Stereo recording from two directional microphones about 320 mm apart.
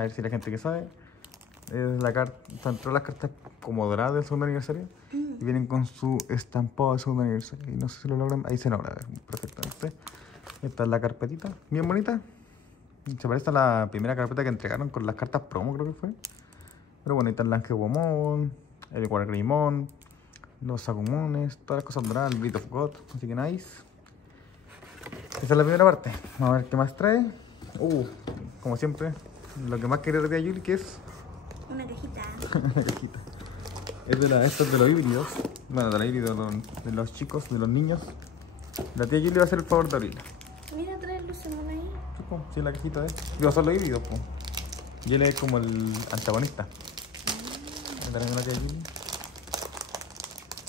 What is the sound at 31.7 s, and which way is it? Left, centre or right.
A woman's voice, right.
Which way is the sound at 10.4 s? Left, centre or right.
Centre.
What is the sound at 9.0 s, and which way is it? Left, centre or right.
Speech, centre.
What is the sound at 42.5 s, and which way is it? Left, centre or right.
Speech, centre.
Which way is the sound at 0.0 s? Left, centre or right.
Centre.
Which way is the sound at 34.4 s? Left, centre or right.
Centre.